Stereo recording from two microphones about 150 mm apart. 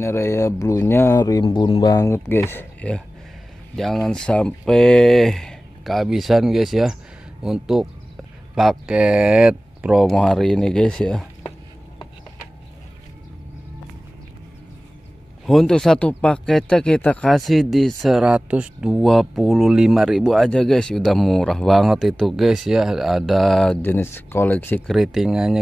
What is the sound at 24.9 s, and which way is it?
Speech, centre (ahead or behind).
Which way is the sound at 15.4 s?
5° left (ahead or behind).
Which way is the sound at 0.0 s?
15° left (ahead or behind).